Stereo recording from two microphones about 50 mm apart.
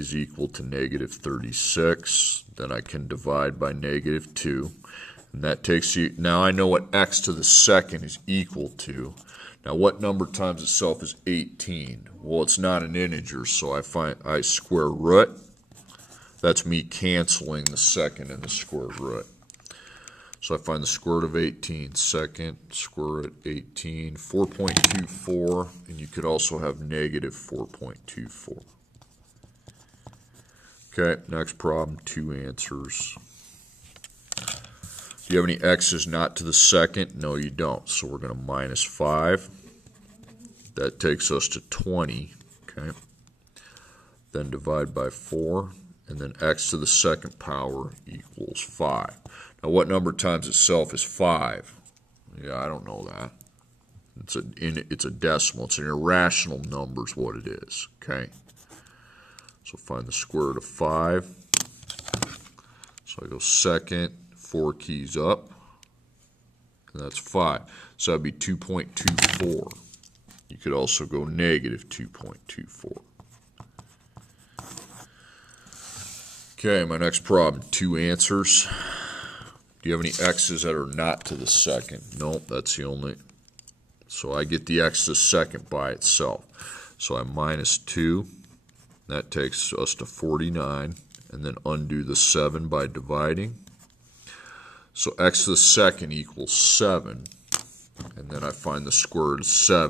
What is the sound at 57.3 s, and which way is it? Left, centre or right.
Speech, centre.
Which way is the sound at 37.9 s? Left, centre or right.
Centre.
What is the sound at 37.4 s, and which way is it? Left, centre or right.
Speech, centre.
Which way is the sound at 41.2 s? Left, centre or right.
Centre.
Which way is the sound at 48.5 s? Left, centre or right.
Centre.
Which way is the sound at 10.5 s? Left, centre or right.
Left.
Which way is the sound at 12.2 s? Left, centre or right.
Left.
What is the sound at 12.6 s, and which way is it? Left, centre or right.
Speech, left.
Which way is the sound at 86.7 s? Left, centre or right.
Centre.